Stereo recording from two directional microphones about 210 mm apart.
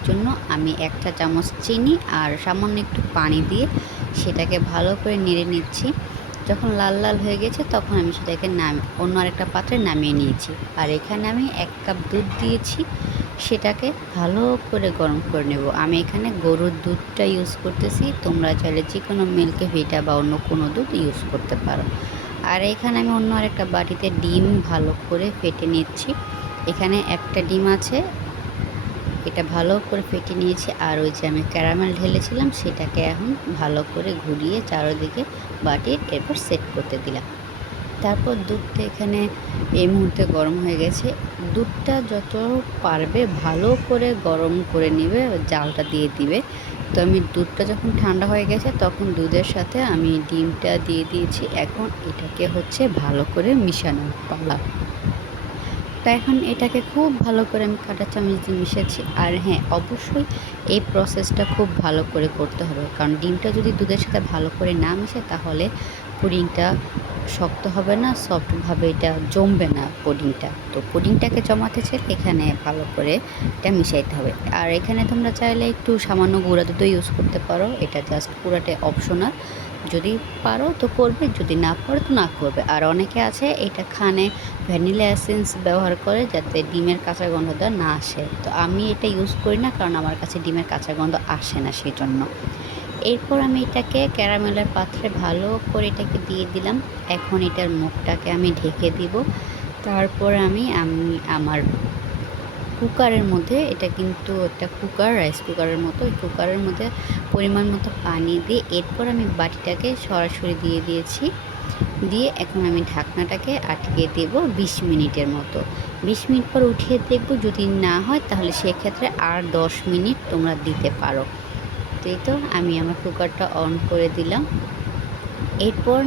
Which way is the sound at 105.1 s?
40° right (ahead or behind).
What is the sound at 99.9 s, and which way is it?
Speech, 35° right (ahead or behind).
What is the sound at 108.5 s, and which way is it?
Speech, 35° right (ahead or behind).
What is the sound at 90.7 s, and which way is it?
Speech, 35° right (ahead or behind).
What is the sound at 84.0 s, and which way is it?
Speech, 35° right (ahead or behind).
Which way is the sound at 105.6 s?
35° right (ahead or behind).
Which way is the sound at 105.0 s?
35° right (ahead or behind).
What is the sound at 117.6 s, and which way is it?
Speech, 35° right (ahead or behind).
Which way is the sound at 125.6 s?
35° right (ahead or behind).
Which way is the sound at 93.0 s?
30° right (ahead or behind).